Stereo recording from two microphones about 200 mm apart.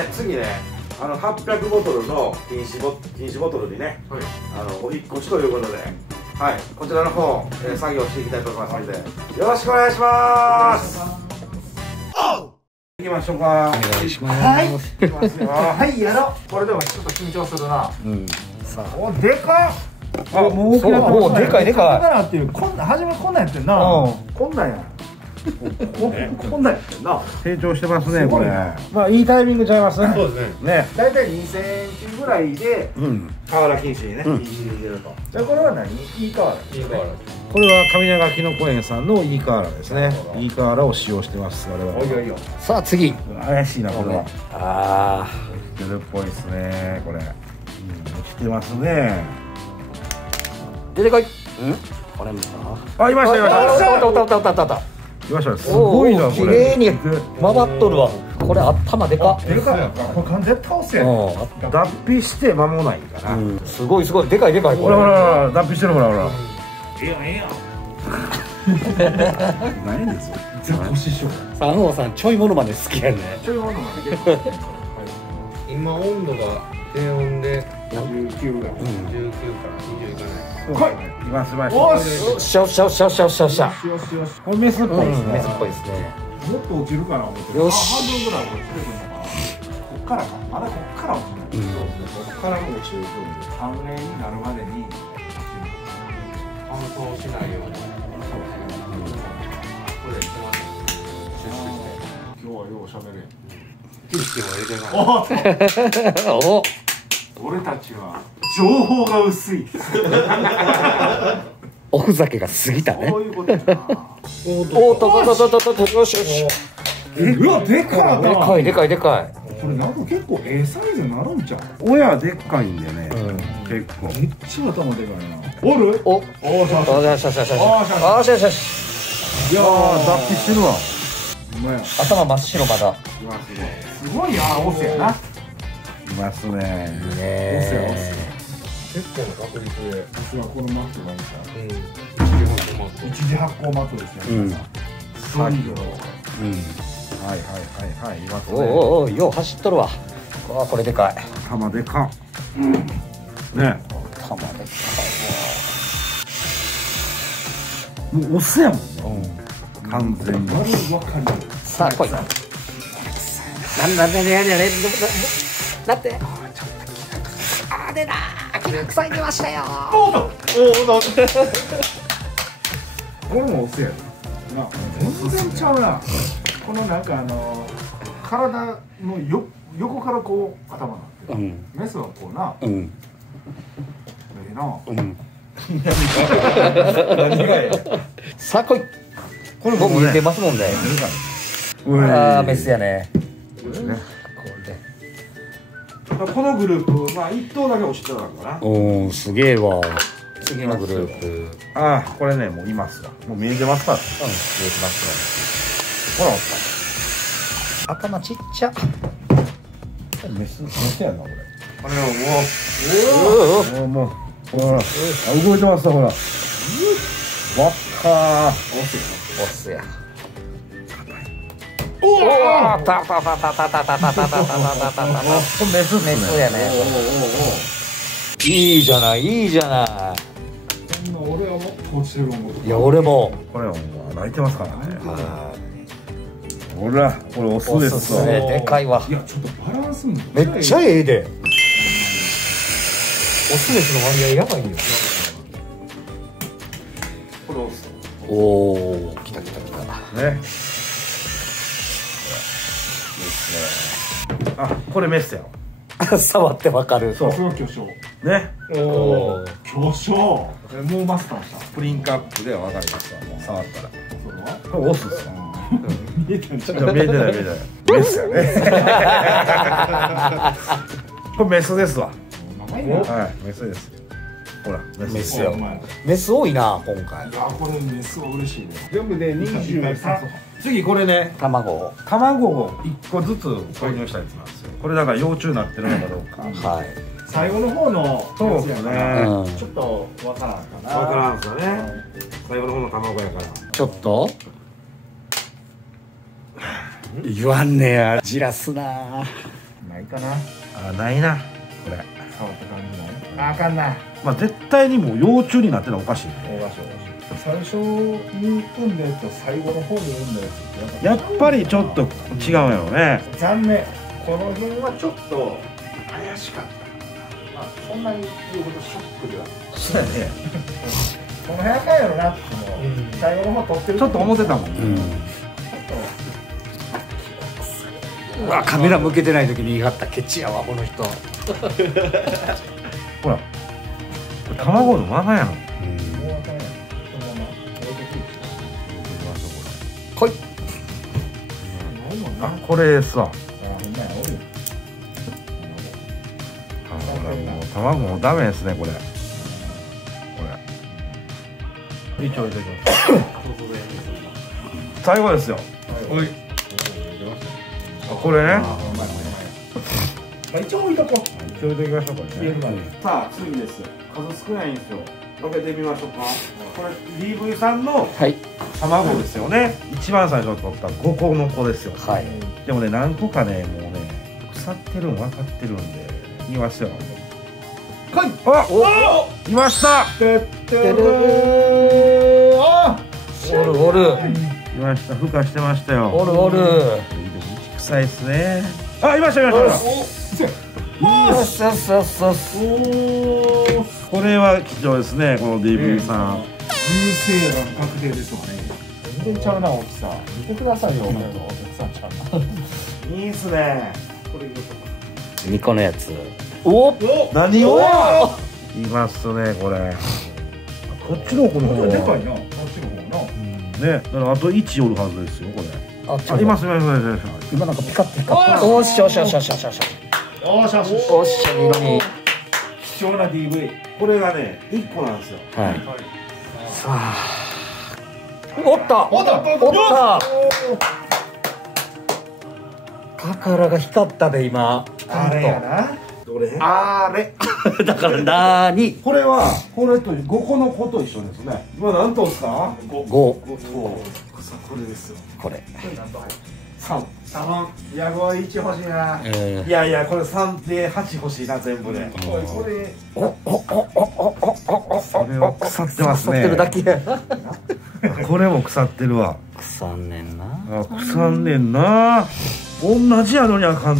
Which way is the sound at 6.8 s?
Centre (ahead or behind).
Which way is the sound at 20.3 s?
Centre (ahead or behind).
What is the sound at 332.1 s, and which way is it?
Speech, 45° right (ahead or behind).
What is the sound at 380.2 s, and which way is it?
Music, 40° right (ahead or behind).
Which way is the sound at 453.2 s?
10° left (ahead or behind).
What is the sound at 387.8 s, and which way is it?
Speech, 5° left (ahead or behind).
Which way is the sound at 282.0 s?
15° left (ahead or behind).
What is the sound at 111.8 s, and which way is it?
Speech, 5° right (ahead or behind).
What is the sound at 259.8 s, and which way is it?
Speech, 50° right (ahead or behind).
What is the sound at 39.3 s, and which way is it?
Speech, 20° right (ahead or behind).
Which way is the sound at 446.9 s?
5° left (ahead or behind).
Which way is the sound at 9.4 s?
Centre (ahead or behind).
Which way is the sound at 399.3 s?
25° right (ahead or behind).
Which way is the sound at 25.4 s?
Centre (ahead or behind).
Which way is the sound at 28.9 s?
20° right (ahead or behind).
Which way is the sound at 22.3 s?
45° right (ahead or behind).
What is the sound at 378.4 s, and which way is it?
Speech, centre (ahead or behind).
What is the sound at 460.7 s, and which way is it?
Speech, 10° right (ahead or behind).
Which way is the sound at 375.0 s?
Centre (ahead or behind).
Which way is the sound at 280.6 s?
35° left (ahead or behind).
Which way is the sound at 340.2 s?
10° left (ahead or behind).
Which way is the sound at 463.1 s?
10° left (ahead or behind).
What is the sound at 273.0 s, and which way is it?
Speech, centre (ahead or behind).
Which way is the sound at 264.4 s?
5° right (ahead or behind).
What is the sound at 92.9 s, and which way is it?
Speech, centre (ahead or behind).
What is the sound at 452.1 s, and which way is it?
Speech, centre (ahead or behind).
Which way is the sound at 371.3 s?
5° left (ahead or behind).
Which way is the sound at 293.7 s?
5° left (ahead or behind).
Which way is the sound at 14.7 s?
Centre (ahead or behind).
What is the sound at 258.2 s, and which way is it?
Speech, 10° right (ahead or behind).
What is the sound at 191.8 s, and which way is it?
Speech, 10° right (ahead or behind).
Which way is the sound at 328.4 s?
Centre (ahead or behind).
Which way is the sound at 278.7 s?
Centre (ahead or behind).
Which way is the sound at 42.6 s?
Centre (ahead or behind).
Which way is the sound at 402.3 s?
20° left (ahead or behind).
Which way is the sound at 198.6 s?
5° left (ahead or behind).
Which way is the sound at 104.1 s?
Centre (ahead or behind).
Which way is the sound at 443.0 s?
15° left (ahead or behind).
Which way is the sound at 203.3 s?
15° right (ahead or behind).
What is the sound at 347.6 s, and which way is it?
Music, centre (ahead or behind).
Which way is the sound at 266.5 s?
5° left (ahead or behind).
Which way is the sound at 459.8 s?
10° left (ahead or behind).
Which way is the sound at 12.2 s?
Centre (ahead or behind).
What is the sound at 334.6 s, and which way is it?
Speech, centre (ahead or behind).